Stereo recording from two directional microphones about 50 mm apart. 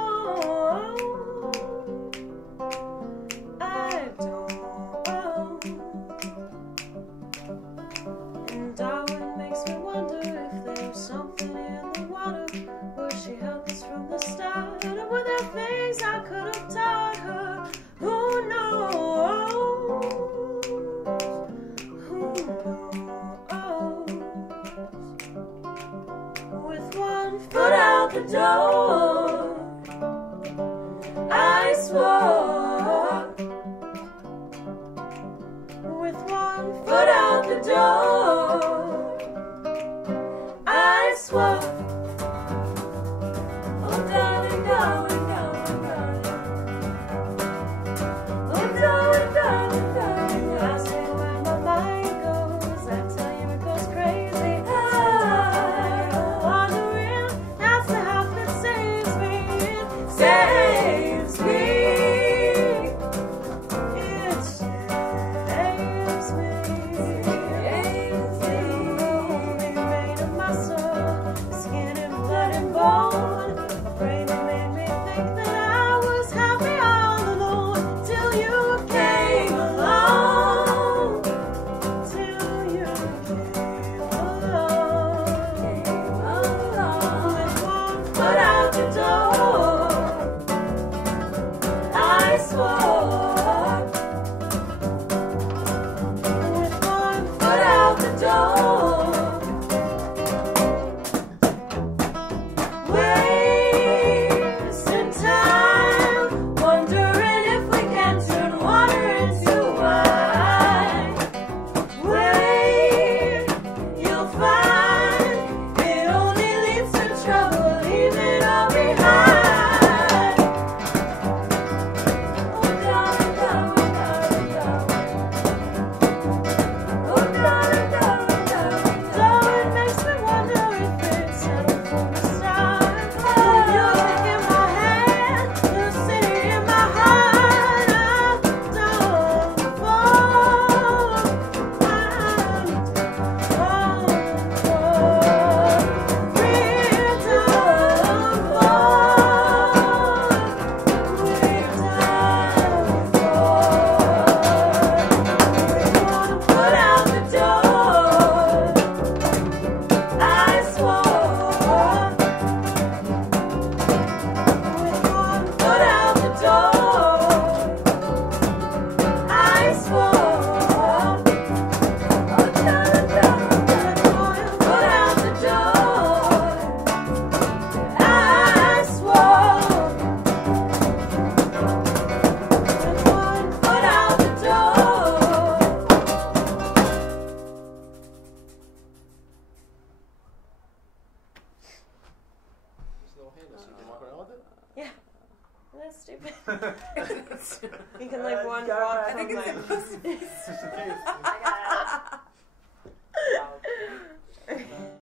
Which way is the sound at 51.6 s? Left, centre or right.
Centre.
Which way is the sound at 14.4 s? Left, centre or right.
Centre.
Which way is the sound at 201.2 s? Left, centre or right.
Left.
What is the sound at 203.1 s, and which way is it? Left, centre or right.
Whimper, centre.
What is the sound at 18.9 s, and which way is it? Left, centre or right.
Humming, left.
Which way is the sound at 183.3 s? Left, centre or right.
Centre.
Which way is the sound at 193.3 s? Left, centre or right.
Centre.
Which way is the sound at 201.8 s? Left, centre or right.
Left.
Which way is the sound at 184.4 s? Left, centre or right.
Centre.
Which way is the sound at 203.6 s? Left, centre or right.
Centre.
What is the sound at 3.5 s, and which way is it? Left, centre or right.
Music, centre.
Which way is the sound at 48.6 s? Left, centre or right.
Centre.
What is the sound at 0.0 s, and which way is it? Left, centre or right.
Humming, left.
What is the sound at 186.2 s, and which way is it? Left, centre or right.
Music, right.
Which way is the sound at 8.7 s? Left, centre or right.
Centre.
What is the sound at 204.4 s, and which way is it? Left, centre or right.
Music, left.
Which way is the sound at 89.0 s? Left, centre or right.
Left.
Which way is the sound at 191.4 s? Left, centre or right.
Centre.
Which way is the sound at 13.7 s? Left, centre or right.
Left.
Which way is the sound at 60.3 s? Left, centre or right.
Left.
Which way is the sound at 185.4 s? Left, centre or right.
Centre.